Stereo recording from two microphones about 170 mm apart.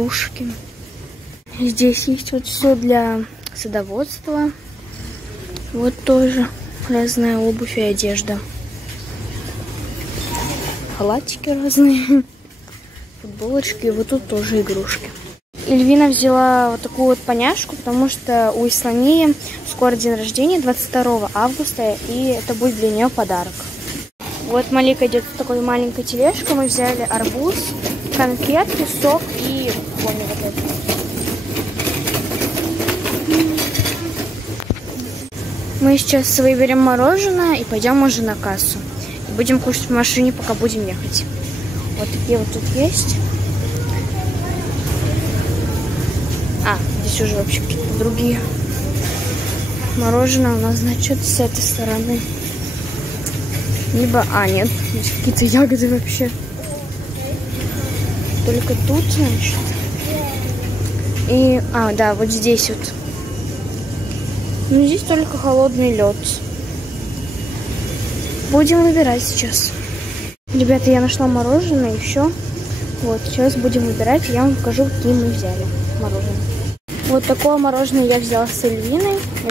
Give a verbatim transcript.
Ушки. Здесь есть вот все для садоводства. Вот тоже разная обувь и одежда. Халатики разные, футболочки. И вот тут тоже игрушки. Эльвина взяла вот такую вот поняшку, потому что у Исламии скоро день рождения, двадцать второго августа, и это будет для нее подарок. Вот Малика идет в такой маленькой тележке. Мы взяли арбуз, конфетки, сок и вон вот это. Мы сейчас выберем мороженое и пойдем уже на кассу. И будем кушать в машине, пока будем ехать. Вот такие вот тут есть. А, здесь уже вообще какие-то другие. Мороженое у нас, значит, с этой стороны. Либо, а, нет, здесь какие-то ягоды вообще. Только тут, значит. И, а, да, вот здесь вот. Ну, здесь только холодный лед. Будем выбирать сейчас. Ребята, я нашла мороженое еще. Вот, сейчас будем выбирать, я вам покажу, какие мы взяли мороженое. Вот такое мороженое я взяла с Эльвиной.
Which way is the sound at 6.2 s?
10° left (ahead or behind).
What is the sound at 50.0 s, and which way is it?
A woman's voice, centre (ahead or behind).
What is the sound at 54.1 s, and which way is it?
Speech, 15° left (ahead or behind).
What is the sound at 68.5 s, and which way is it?
Speech, 15° left (ahead or behind).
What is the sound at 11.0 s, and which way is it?
A woman's voice, 25° left (ahead or behind).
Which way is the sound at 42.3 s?
10° right (ahead or behind).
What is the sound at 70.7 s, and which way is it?
A woman's voice, centre (ahead or behind).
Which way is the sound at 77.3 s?
20° right (ahead or behind).